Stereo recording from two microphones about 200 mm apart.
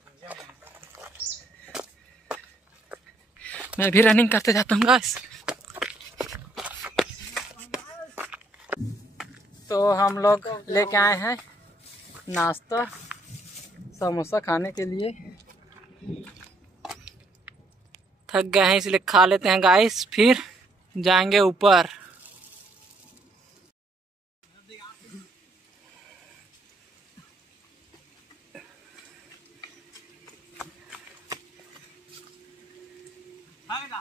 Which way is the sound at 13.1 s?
5° right (ahead or behind).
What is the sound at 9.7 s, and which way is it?
Speech, 15° left (ahead or behind).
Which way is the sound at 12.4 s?
15° left (ahead or behind).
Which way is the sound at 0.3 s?
10° right (ahead or behind).